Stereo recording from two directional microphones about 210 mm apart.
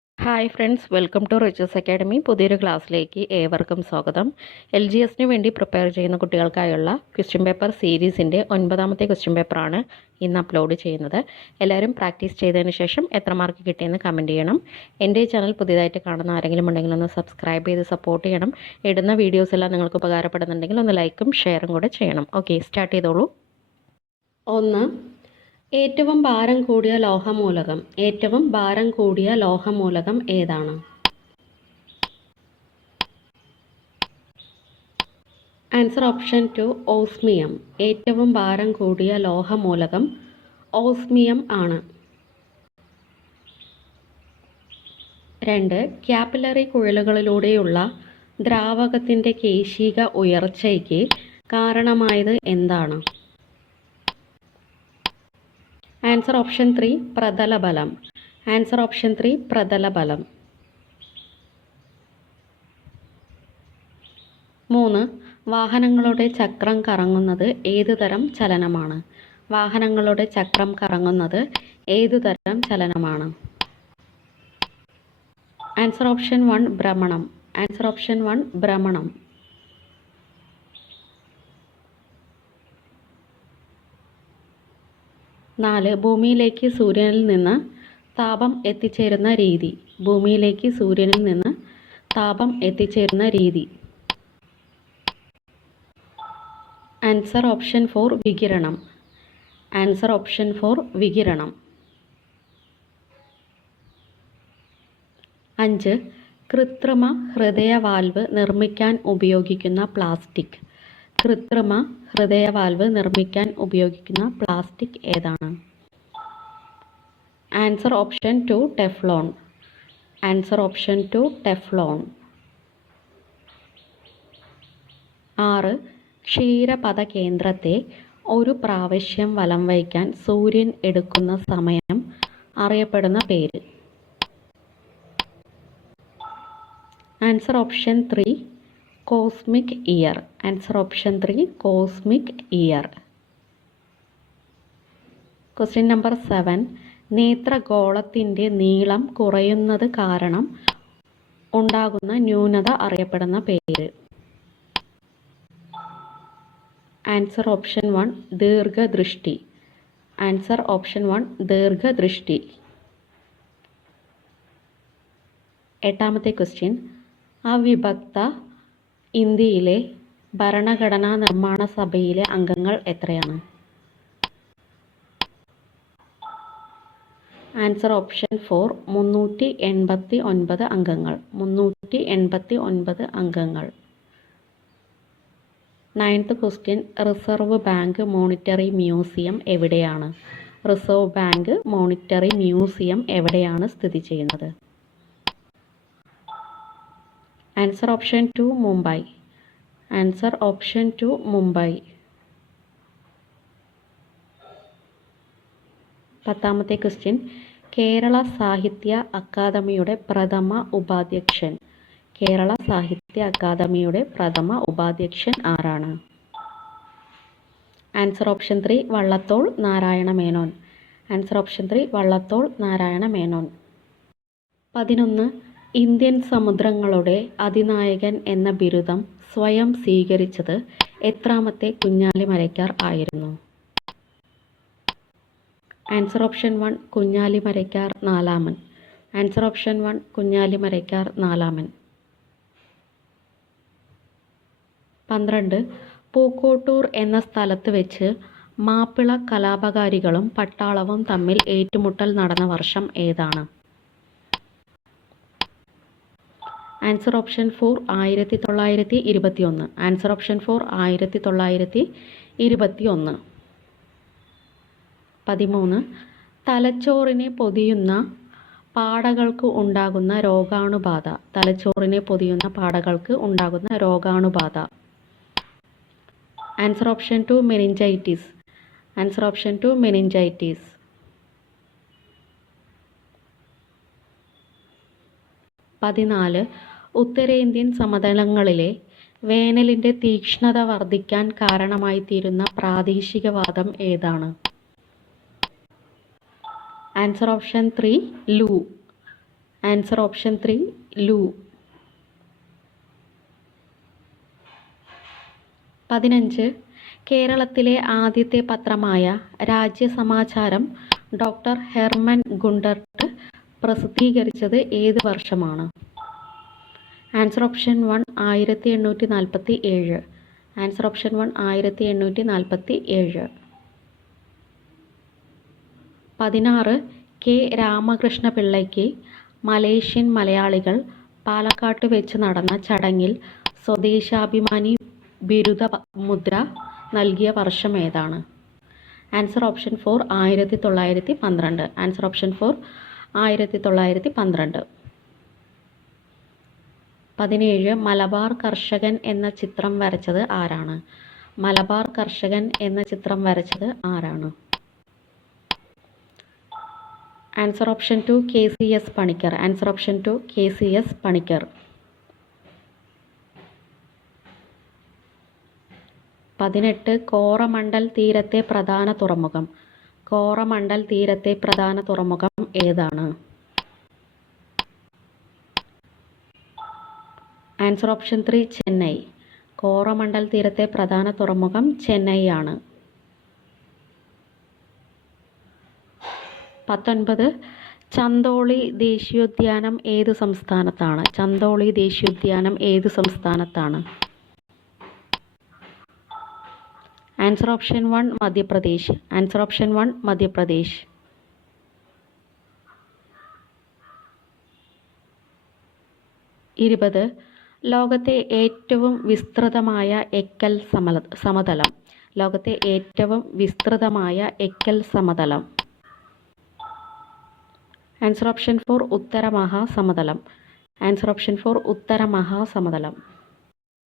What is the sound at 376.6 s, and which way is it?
Telephone dialing, centre (ahead or behind).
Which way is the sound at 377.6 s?
35° left (ahead or behind).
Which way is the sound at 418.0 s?
35° left (ahead or behind).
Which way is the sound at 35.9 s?
35° left (ahead or behind).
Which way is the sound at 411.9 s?
40° left (ahead or behind).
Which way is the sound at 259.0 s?
40° left (ahead or behind).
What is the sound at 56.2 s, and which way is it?
Speech, 35° left (ahead or behind).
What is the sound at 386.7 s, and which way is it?
A woman's voice, 35° left (ahead or behind).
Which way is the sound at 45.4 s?
35° left (ahead or behind).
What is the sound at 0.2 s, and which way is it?
Speech, 35° left (ahead or behind).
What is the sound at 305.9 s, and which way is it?
A woman's voice, 35° left (ahead or behind).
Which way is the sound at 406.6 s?
40° left (ahead or behind).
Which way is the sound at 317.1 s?
35° left (ahead or behind).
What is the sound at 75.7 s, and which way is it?
Speech, 35° left (ahead or behind).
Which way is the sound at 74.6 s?
Centre (ahead or behind).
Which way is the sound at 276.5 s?
35° left (ahead or behind).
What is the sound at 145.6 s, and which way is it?
A woman's voice, 30° left (ahead or behind).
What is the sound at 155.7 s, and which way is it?
Marimba, centre (ahead or behind).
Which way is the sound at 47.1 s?
35° left (ahead or behind).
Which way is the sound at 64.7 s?
30° left (ahead or behind).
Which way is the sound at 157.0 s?
30° left (ahead or behind).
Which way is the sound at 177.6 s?
30° left (ahead or behind).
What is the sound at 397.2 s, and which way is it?
A woman's voice, 40° left (ahead or behind).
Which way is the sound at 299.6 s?
35° left (ahead or behind).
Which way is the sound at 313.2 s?
35° left (ahead or behind).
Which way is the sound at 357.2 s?
40° left (ahead or behind).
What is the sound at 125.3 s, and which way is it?
A woman's voice, 35° left (ahead or behind).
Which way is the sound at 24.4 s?
30° left (ahead or behind).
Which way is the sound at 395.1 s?
Centre (ahead or behind).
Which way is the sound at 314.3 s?
35° left (ahead or behind).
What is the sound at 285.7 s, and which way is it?
Speech, 35° left (ahead or behind).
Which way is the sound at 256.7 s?
35° left (ahead or behind).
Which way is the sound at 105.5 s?
35° left (ahead or behind).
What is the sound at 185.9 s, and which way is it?
A woman's voice, 30° left (ahead or behind).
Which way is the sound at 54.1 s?
Centre (ahead or behind).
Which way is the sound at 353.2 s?
35° left (ahead or behind).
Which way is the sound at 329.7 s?
35° left (ahead or behind).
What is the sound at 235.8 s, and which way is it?
A woman's voice, 35° left (ahead or behind).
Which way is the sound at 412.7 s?
40° left (ahead or behind).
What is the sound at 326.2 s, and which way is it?
A woman's voice, 35° left (ahead or behind).